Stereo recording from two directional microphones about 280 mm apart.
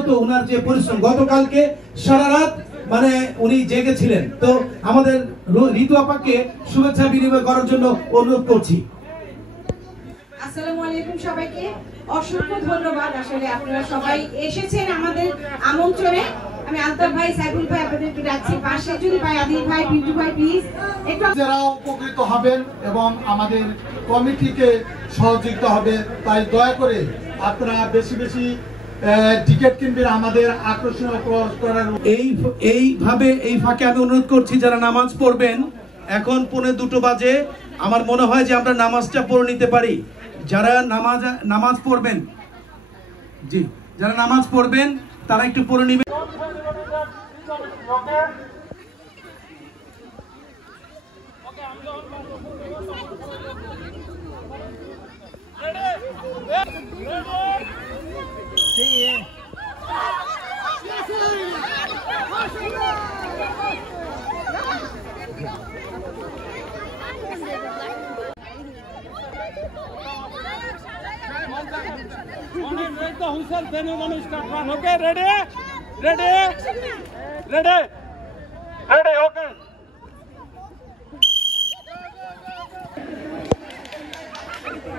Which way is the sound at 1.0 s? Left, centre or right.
Centre.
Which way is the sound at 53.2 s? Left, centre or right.
Centre.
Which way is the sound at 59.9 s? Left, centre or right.
Centre.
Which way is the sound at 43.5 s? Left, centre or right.
Centre.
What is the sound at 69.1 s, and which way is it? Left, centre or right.
Hubbub, centre.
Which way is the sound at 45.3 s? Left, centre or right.
Centre.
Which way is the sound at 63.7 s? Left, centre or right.
Centre.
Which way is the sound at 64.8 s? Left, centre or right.
Centre.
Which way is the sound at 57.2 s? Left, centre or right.
Centre.